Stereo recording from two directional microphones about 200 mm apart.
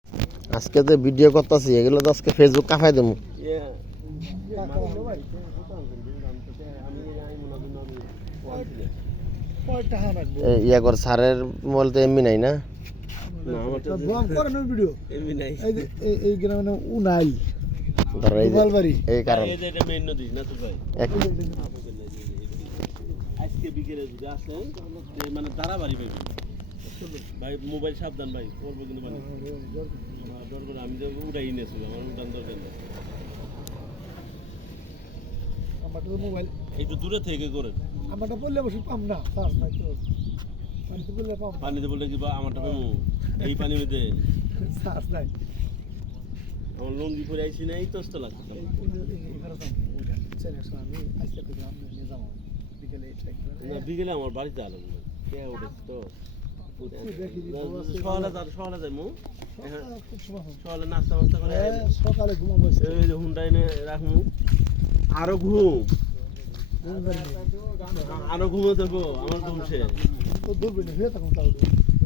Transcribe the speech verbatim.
আজকে যে ভিডিও করতেছি এগুলো তো আজকে ফেসবুক কাফাই দেবো। ইয়া কর স্যারের মোবাইল তো এমবি নাই না? এই কারণ আজকে বিকেলে যদি আসেন মানে তারা বাড়ি পাইবেন ভাই। মোবাইল সাবধান ভাই, করবো কিন্তু মানে ডর করে আমি তো উঠাই নিয়েছি, আমার উঠান দরকার নেই। আমারটা মোবাইল একটু দূরে থেকে করেন, আমারটা বললে বসে পাম না চার্জ নাই তো, পানিতে বললে পাম, পানিতে বললে কি বা আমারটা পাবো এই পানি মধ্যে চার্জ নাই। আমার লঙ্গি পরে আইছি নাই তো তো লাগছে আমি আজকে তো আমি নিয়ে যাবো বিকেলে। না বিকেলে আমার বাড়িতে আলো কে ওঠে তো সকালে সকালে যাইমু, সকালে নাস্তা মাস্তা করে সকালে ঘুমাবো, এই যে হুন্ডা এনে রাখমু। আরো ঘুম আরো ঘুমো থাকবো আমার ঘুম শেষ।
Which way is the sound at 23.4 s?
35° right (ahead or behind).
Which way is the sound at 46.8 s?
40° right (ahead or behind).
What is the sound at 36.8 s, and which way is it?
Speech, 30° right (ahead or behind).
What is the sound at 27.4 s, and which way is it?
Speech, 45° right (ahead or behind).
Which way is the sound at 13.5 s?
30° left (ahead or behind).